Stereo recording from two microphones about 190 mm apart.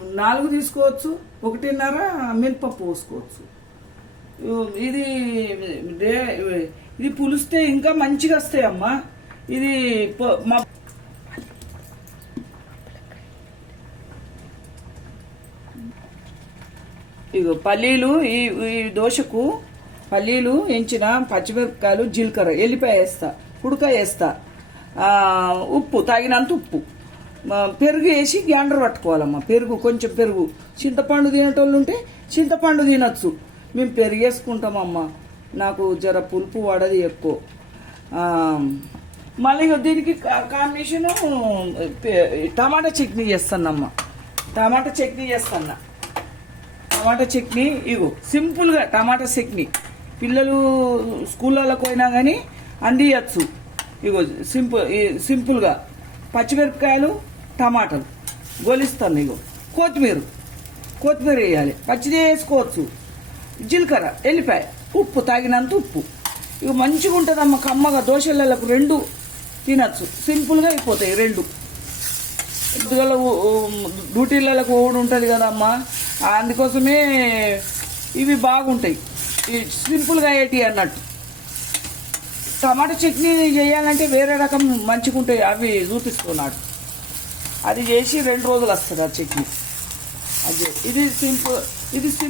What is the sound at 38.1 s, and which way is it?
A woman's voice, 15° right (ahead or behind).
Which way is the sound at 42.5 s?
30° right (ahead or behind).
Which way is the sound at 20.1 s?
25° right (ahead or behind).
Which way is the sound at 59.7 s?
35° right (ahead or behind).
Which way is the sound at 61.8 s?
35° right (ahead or behind).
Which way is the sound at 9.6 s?
35° right (ahead or behind).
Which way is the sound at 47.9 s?
45° right (ahead or behind).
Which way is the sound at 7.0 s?
35° right (ahead or behind).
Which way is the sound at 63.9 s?
65° right (ahead or behind).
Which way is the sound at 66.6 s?
25° right (ahead or behind).